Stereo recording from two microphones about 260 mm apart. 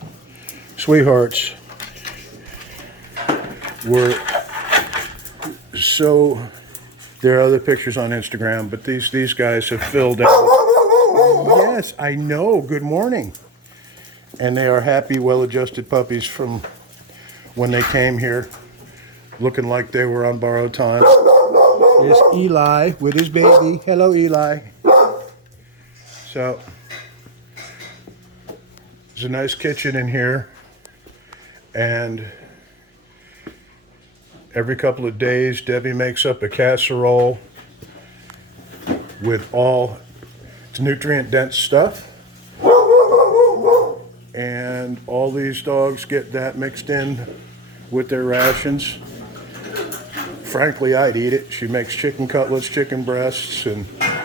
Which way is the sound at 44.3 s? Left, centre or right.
Centre.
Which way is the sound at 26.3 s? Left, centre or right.
Centre.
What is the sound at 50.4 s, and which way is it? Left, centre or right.
Speech, centre.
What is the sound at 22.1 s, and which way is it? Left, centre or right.
Speech, right.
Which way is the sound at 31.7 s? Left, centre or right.
Centre.